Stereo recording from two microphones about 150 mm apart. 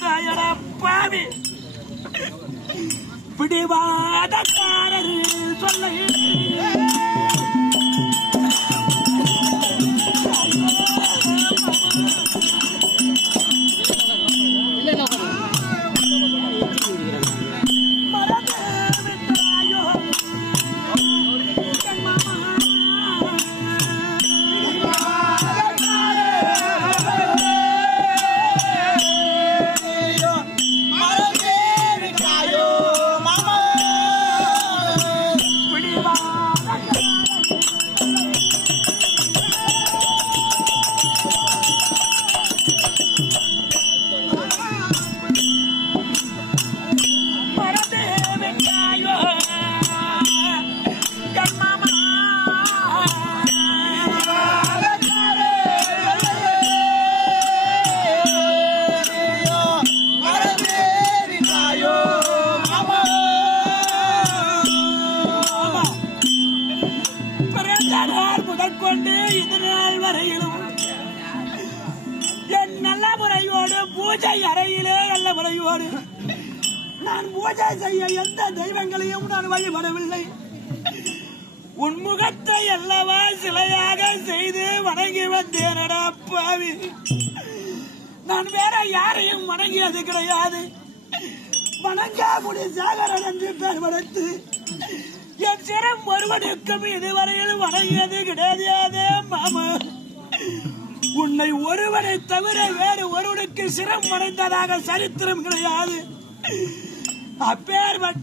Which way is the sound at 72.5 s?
20° left (ahead or behind).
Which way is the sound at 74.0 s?
20° left (ahead or behind).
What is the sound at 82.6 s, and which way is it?
Music, 20° left (ahead or behind).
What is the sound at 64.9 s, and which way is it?
Music, 30° right (ahead or behind).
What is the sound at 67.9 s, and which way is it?
Music, 20° left (ahead or behind).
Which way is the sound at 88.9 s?
20° left (ahead or behind).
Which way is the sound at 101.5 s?
20° left (ahead or behind).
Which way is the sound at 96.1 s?
20° left (ahead or behind).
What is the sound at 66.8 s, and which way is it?
Music, 15° right (ahead or behind).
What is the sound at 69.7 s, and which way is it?
Music, 20° left (ahead or behind).